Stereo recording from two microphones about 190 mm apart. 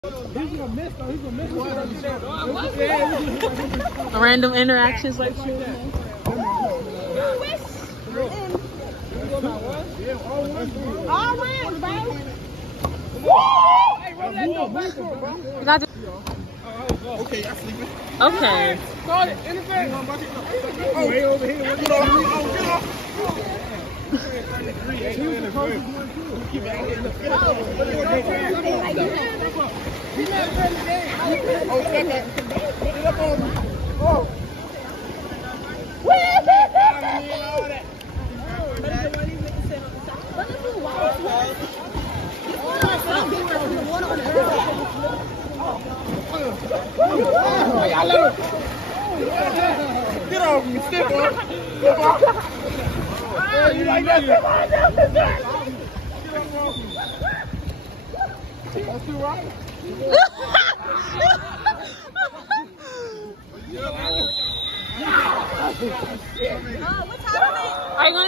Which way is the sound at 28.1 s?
60° right (ahead or behind).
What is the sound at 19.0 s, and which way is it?
Speech, centre (ahead or behind).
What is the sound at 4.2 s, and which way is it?
A woman's voice, 30° right (ahead or behind).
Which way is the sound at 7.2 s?
Centre (ahead or behind).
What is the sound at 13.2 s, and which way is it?
Speech, centre (ahead or behind).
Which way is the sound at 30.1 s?
Centre (ahead or behind).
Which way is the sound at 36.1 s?
Centre (ahead or behind).